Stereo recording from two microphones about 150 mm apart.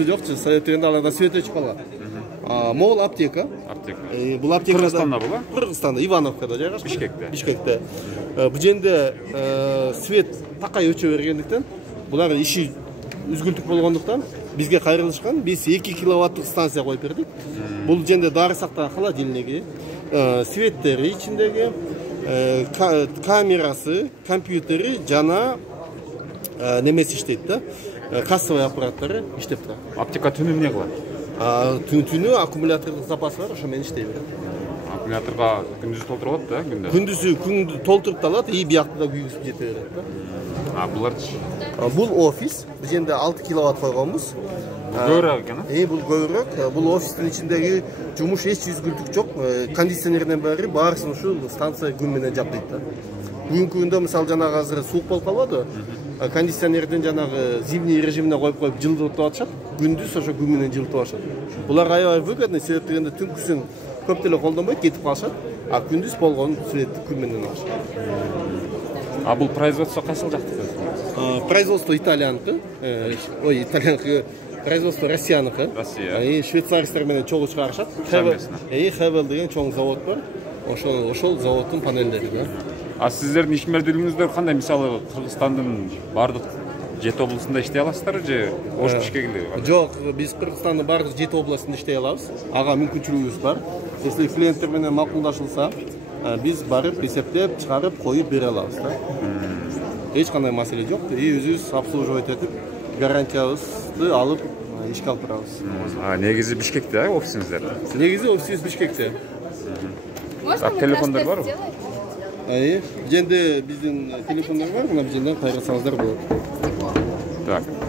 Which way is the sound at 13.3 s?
45° right (ahead or behind).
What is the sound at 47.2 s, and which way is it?
A man's voice, 20° right (ahead or behind).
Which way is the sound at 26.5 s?
55° right (ahead or behind).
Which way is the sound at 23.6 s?
50° right (ahead or behind).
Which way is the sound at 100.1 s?
85° right.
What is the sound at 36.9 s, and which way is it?
Speech, 40° right (ahead or behind).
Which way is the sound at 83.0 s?
5° right (ahead or behind).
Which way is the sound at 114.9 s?
40° right (ahead or behind).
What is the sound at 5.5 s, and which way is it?
Speech, 50° right (ahead or behind).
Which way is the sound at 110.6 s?
15° right (ahead or behind).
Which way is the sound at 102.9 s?
15° right (ahead or behind).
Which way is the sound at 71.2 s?
65° right (ahead or behind).